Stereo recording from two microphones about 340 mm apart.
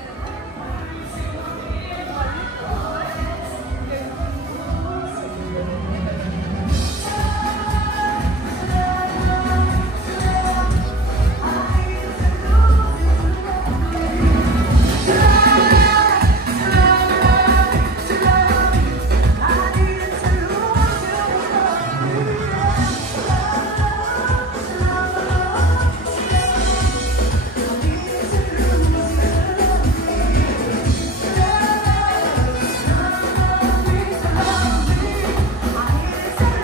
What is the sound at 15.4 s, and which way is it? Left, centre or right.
Music, right.